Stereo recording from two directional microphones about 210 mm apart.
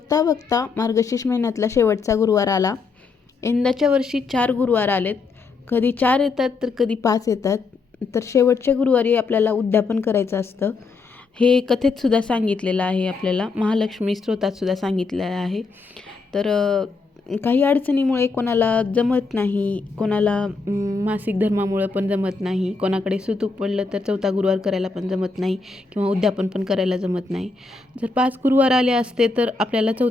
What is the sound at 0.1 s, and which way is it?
Speech, 15° left (ahead or behind).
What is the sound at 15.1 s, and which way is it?
A woman's voice, centre (ahead or behind).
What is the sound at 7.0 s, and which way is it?
Speech, 15° left (ahead or behind).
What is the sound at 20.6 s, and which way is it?
Speech, 15° right (ahead or behind).